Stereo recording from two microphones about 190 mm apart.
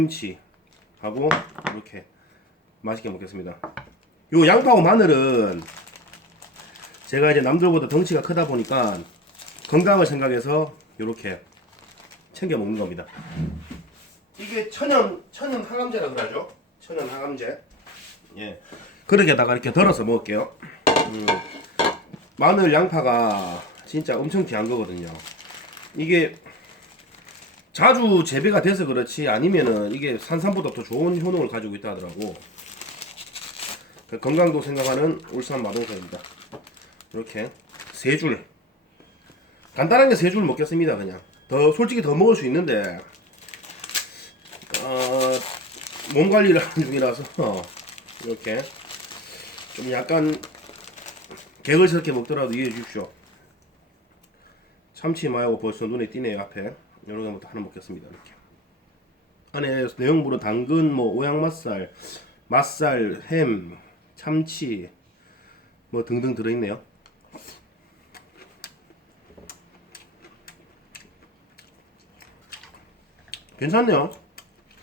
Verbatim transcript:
김치하고 이렇게 맛있게 먹겠습니다. 요 양파하고 마늘은 제가 이제 남들보다 덩치가 크다 보니까 건강을 생각해서 이렇게 챙겨 먹는 겁니다. 이게 천연 천연 항암제라 그러죠. 천연 항암제. 예. 그릇에다가 이렇게 덜어서 먹을게요. 음, 마늘, 양파가 진짜 엄청 귀한 거거든요. 이게 자주 재배가 돼서 그렇지 아니면은 이게 산삼보다 더 좋은 효능을 가지고 있다 하더라고. 건강도 생각하는 울산 마동석입니다. 이렇게 세 줄, 간단하게 세 줄 먹겠습니다. 그냥 더 솔직히 더 먹을 수 있는데 어, 몸 관리를 하는 중이라서 이렇게 좀 약간 개걸스럽게 먹더라도 이해해 주십시오. 참치 마요가 벌써 눈에 띄네요. 앞에 이런 것부터 하나 먹겠습니다. 이렇게 안에 내용물은 당근, 뭐 오양맛살, 맛살, 햄, 참치 뭐 등등 들어있네요. 괜찮네요.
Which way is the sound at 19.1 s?
60° left (ahead or behind).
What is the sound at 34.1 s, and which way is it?
Speech, 55° left (ahead or behind).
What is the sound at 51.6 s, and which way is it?
Speech, 55° left (ahead or behind).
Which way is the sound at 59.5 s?
55° left (ahead or behind).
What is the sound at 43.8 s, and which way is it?
Camera, 30° left (ahead or behind).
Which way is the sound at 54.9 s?
55° left (ahead or behind).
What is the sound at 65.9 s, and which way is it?
Speech, 50° left (ahead or behind).